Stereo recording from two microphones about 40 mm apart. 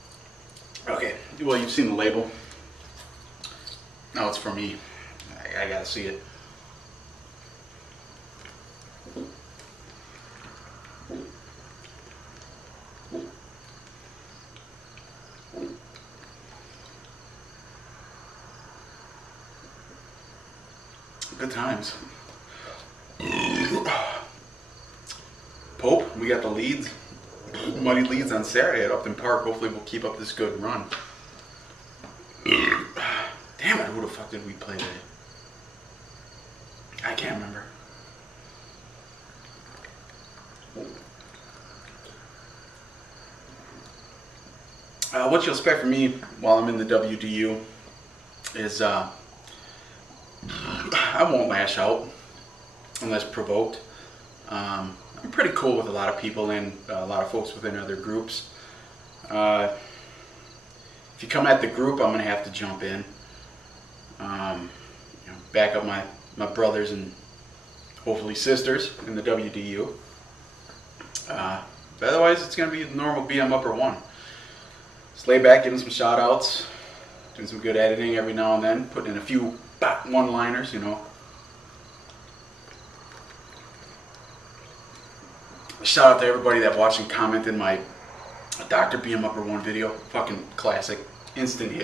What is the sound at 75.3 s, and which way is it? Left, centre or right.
A man's voice, centre.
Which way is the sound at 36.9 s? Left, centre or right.
Centre.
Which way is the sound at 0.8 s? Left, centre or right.
Centre.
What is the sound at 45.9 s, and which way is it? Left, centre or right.
Speech, centre.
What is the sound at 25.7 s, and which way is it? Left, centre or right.
A man's voice, centre.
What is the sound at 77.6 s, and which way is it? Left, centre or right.
Speech, centre.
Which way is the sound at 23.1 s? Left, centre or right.
Centre.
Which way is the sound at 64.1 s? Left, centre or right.
Centre.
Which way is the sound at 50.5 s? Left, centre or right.
Centre.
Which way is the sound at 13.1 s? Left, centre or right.
Centre.